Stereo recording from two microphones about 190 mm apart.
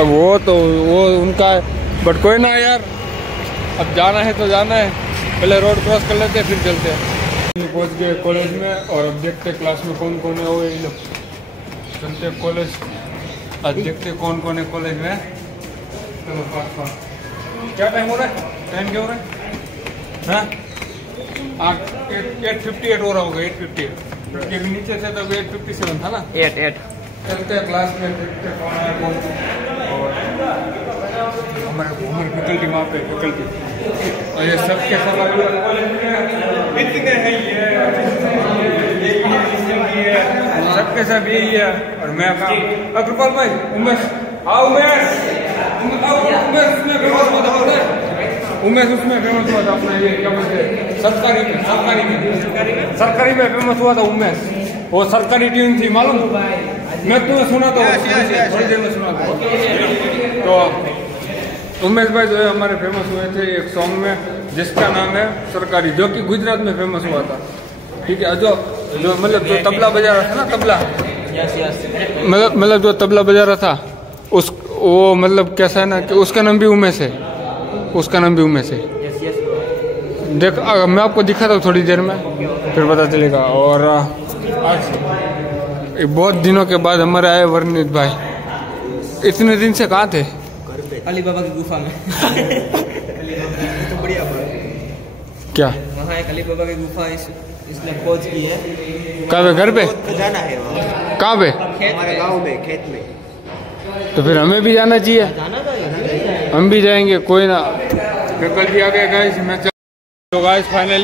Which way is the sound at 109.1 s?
5° left (ahead or behind).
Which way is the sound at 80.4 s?
Centre (ahead or behind).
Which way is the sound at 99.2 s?
5° right (ahead or behind).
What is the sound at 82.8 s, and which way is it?
A man's voice, 10° left (ahead or behind).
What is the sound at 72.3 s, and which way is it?
A man's voice, centre (ahead or behind).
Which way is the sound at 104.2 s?
15° left (ahead or behind).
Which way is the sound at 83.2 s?
25° left (ahead or behind).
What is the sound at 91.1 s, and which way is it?
A man's voice, 60° right (ahead or behind).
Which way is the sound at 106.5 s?
10° left (ahead or behind).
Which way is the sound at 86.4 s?
Centre (ahead or behind).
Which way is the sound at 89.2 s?
Centre (ahead or behind).